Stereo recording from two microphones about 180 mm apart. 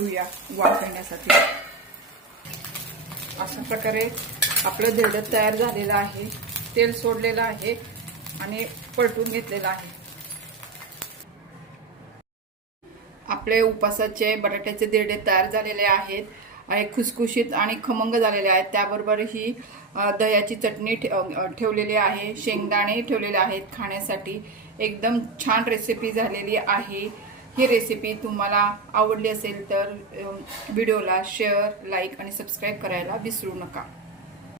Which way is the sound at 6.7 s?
70° right (ahead or behind).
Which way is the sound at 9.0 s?
75° right (ahead or behind).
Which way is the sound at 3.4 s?
60° right (ahead or behind).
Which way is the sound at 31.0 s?
50° right (ahead or behind).